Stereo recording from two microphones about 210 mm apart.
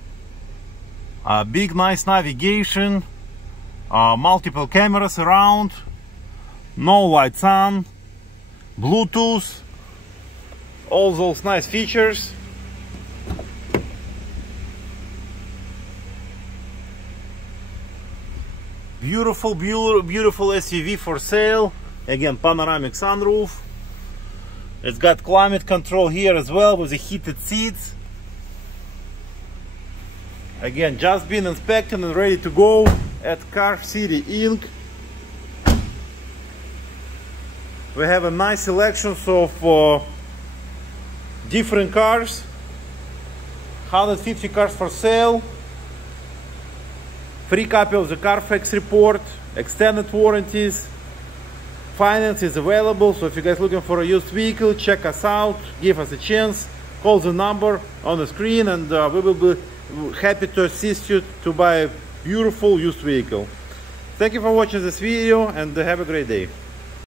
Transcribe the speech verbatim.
Uh, big nice navigation, uh, multiple cameras around, no lights on, Bluetooth, all those nice features. Beautiful, beautiful, beautiful S U V for sale. Again, panoramic sunroof. It's got climate control here as well with the heated seats. Again, just been inspected and ready to go at Car City Incorporated. We have a nice selection of uh, different cars. one hundred fifty cars for sale. Free copy of the Carfax report, extended warranties. Finance is available, so if you guys looking for a used vehicle, check us out, give us a chance, call the number on the screen, and uh, we will be happy to assist you to buy a beautiful used vehicle. Thank you for watching this video, and have a great day.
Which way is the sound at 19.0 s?
15° right (ahead or behind).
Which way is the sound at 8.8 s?
10° left (ahead or behind).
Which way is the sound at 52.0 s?
5° right (ahead or behind).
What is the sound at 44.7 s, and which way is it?
A man's voice, centre (ahead or behind).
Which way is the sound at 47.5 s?
5° right (ahead or behind).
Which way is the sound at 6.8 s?
5° left (ahead or behind).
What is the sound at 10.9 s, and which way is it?
Speech, 5° left (ahead or behind).